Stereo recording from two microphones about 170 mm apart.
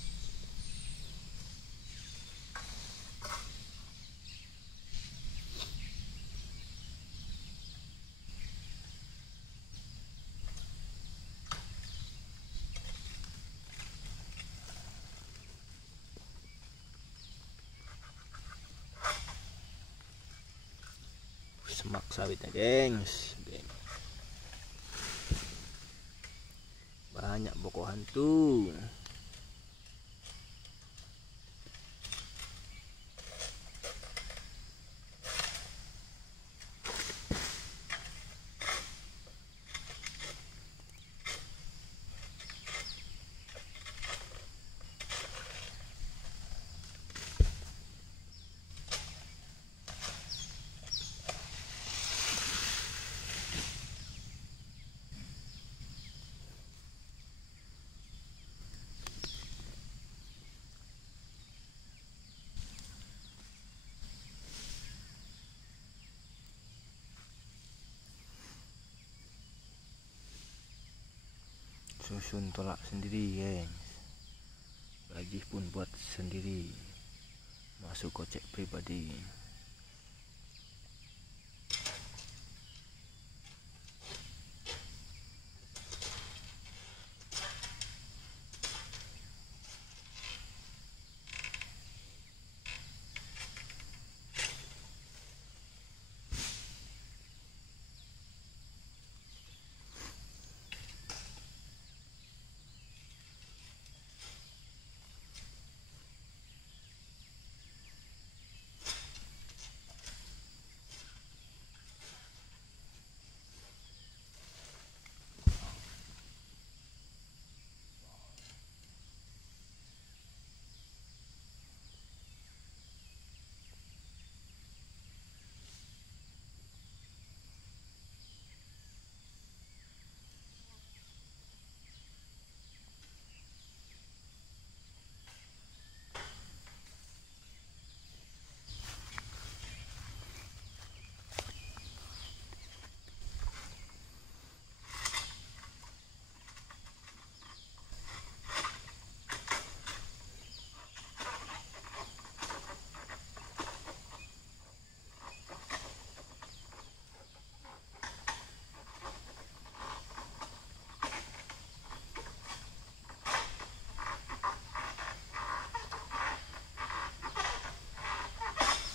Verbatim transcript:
Semak sawitnya, gengs. Banyak pokok hantu. Susun tolak sendiri, guys. Gaji pun buat sendiri, masuk kocek pribadi.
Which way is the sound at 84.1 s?
5° left (ahead or behind).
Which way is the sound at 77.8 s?
5° left (ahead or behind).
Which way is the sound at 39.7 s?
5° left (ahead or behind).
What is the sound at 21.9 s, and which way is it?
Speech, 20° left (ahead or behind).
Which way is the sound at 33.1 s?
10° left (ahead or behind).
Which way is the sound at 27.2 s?
20° left (ahead or behind).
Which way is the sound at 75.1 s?
5° right (ahead or behind).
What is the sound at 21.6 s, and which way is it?
Cricket, 25° left (ahead or behind).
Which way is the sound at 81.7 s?
5° left (ahead or behind).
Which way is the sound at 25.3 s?
10° left (ahead or behind).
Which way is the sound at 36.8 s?
15° left (ahead or behind).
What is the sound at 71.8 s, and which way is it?
Speech, 5° left (ahead or behind).